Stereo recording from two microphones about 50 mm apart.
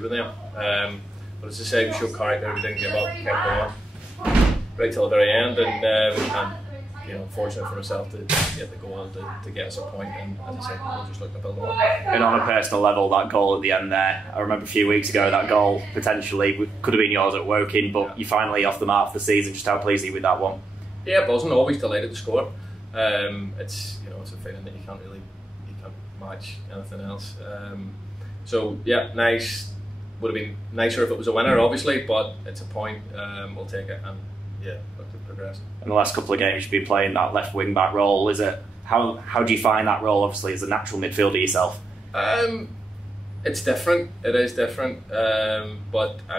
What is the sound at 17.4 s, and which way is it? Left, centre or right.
Speech, centre.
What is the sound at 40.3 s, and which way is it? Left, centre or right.
Speech, centre.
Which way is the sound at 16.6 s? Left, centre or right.
Right.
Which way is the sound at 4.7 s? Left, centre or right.
Centre.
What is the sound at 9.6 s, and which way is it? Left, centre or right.
Speech, centre.